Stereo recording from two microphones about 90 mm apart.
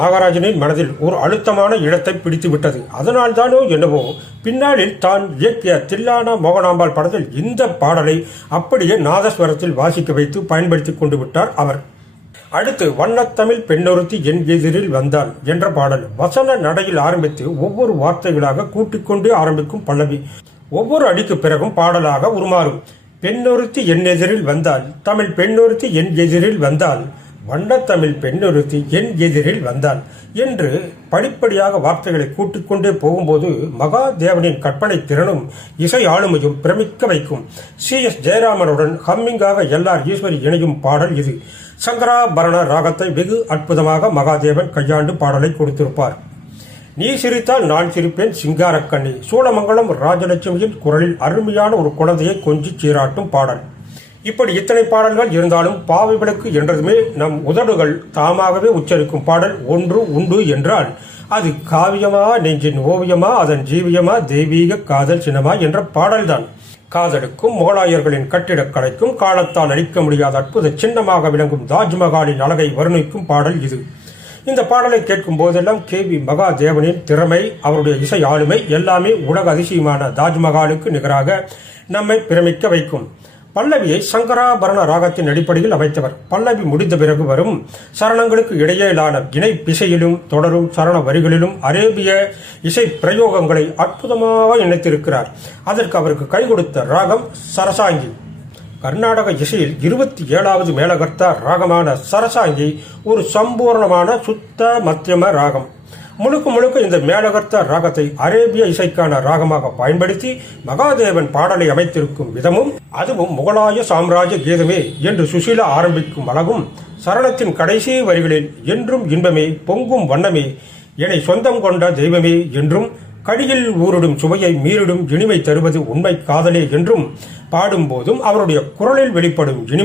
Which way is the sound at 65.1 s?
20° left (ahead or behind).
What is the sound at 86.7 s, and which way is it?
A man's voice, 15° left (ahead or behind).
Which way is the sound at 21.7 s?
20° left (ahead or behind).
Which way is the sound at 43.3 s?
25° left (ahead or behind).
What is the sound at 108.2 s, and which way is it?
A man's voice, 20° left (ahead or behind).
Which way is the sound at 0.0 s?
10° left (ahead or behind).